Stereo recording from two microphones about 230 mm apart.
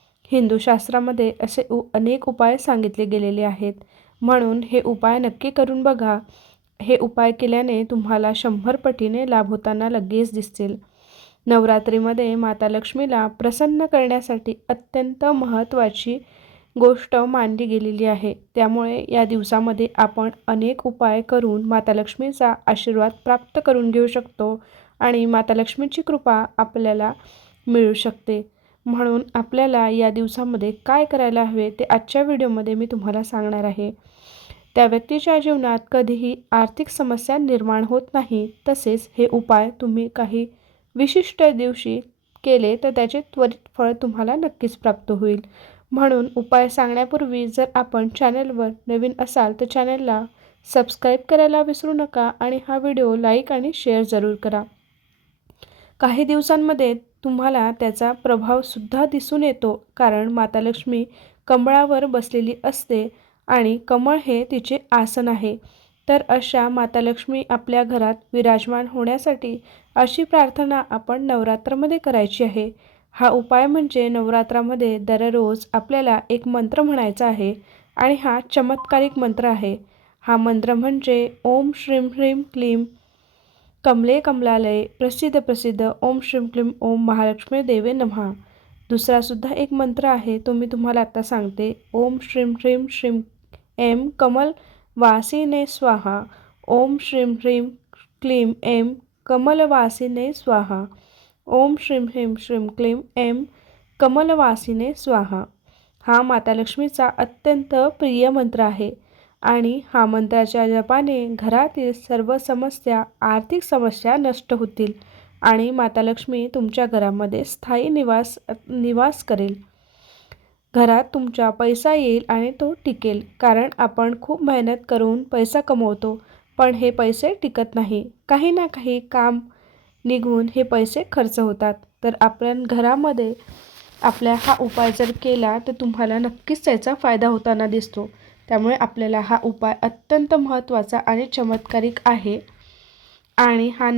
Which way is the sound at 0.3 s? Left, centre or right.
Right.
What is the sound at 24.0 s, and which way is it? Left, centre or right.
Speech, right.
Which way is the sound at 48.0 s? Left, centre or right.
Right.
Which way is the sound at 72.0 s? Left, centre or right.
Right.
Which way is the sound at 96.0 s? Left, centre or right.
Right.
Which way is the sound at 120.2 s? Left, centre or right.
Right.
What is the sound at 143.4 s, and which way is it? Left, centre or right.
Speech, right.